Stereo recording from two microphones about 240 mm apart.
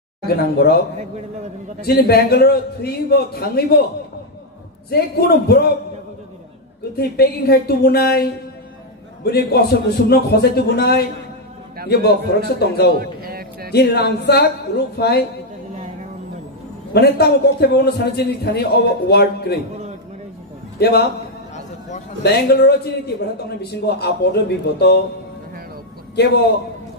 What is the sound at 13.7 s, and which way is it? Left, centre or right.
A man's voice, left.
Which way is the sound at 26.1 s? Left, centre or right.
Left.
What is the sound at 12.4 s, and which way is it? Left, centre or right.
A man's voice, left.